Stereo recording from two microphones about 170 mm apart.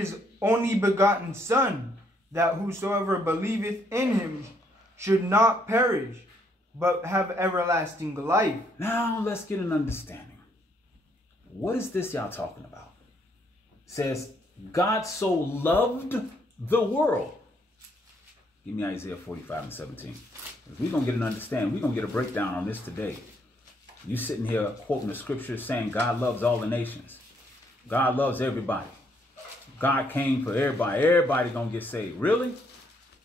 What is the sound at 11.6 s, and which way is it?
Speech, 15° left (ahead or behind).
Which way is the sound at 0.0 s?
15° right (ahead or behind).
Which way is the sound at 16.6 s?
10° left (ahead or behind).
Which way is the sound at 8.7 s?
15° left (ahead or behind).